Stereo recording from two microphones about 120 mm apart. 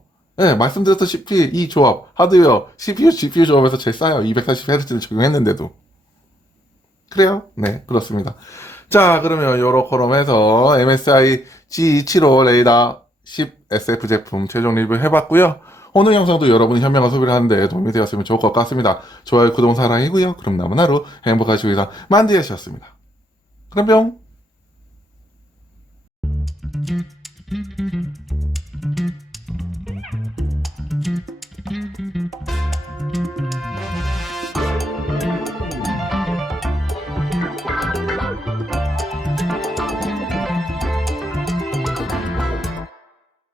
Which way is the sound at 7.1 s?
30° left (ahead or behind).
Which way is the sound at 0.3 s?
35° left (ahead or behind).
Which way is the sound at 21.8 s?
35° left (ahead or behind).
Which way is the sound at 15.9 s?
45° left (ahead or behind).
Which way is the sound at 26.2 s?
Centre (ahead or behind).